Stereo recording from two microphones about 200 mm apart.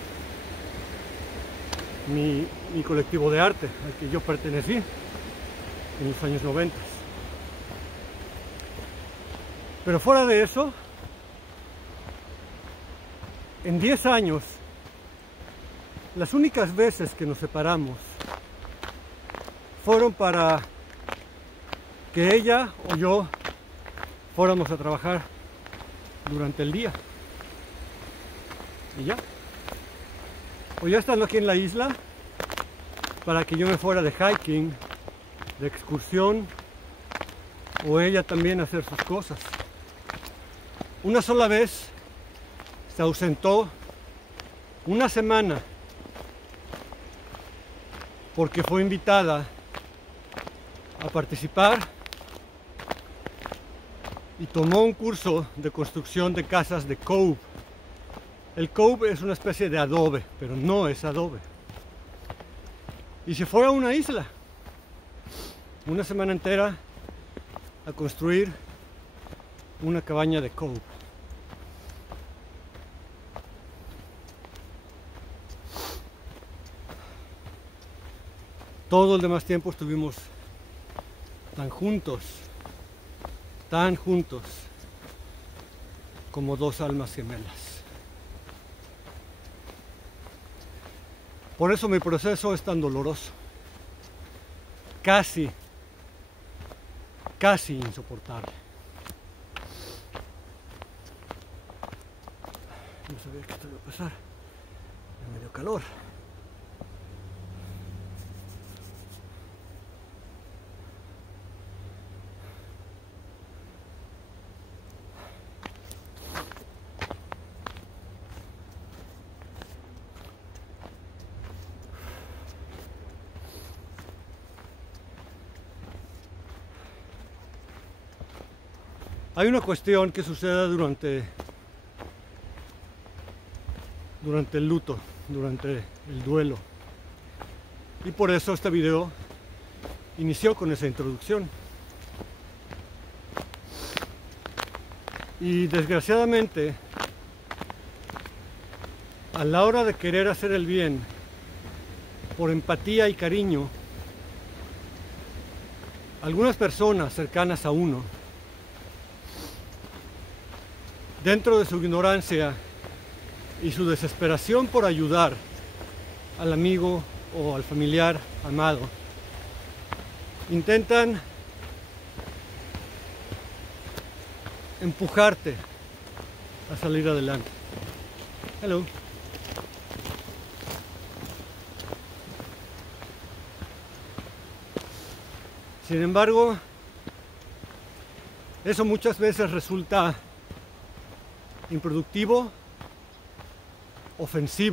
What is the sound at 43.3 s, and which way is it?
Speech, centre (ahead or behind).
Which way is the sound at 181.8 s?
20° right (ahead or behind).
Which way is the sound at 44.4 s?
5° left (ahead or behind).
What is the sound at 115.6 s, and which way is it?
Walk, centre (ahead or behind).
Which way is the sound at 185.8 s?
Centre (ahead or behind).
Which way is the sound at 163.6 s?
Centre (ahead or behind).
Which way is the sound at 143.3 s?
5° left (ahead or behind).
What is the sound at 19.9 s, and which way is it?
Speech, 10° right (ahead or behind).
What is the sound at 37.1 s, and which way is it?
Walk, centre (ahead or behind).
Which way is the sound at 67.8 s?
Centre (ahead or behind).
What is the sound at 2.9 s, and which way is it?
Speech, 10° right (ahead or behind).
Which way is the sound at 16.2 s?
10° right (ahead or behind).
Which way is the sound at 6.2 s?
10° right (ahead or behind).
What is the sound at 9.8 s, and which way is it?
Speech, 10° right (ahead or behind).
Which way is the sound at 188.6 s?
Centre (ahead or behind).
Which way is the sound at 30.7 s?
10° right (ahead or behind).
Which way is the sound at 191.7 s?
Centre (ahead or behind).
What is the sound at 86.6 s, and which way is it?
Speech, centre (ahead or behind).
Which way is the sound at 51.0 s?
Centre (ahead or behind).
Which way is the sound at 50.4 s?
5° left (ahead or behind).